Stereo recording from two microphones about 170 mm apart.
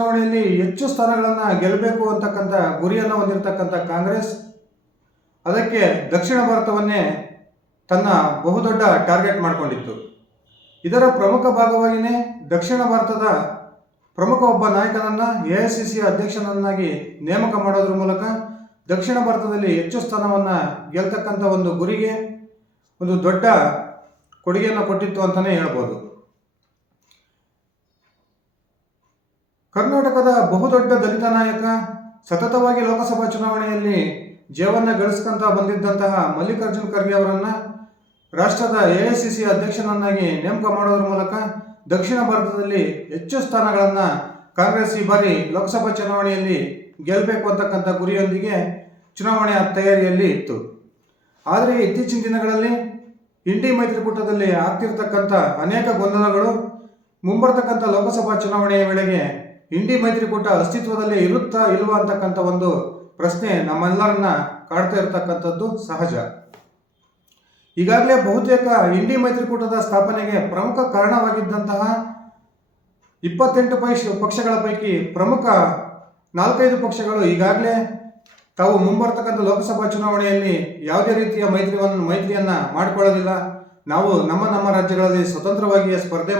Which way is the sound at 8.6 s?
15° right (ahead or behind).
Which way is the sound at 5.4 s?
15° right (ahead or behind).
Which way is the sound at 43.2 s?
15° right (ahead or behind).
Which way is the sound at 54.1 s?
15° right (ahead or behind).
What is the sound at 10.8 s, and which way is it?
Speech, 15° right (ahead or behind).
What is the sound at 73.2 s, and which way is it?
A man's voice, 15° right (ahead or behind).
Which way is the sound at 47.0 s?
15° right (ahead or behind).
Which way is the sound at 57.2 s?
15° right (ahead or behind).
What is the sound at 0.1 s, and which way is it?
Speech, 15° right (ahead or behind).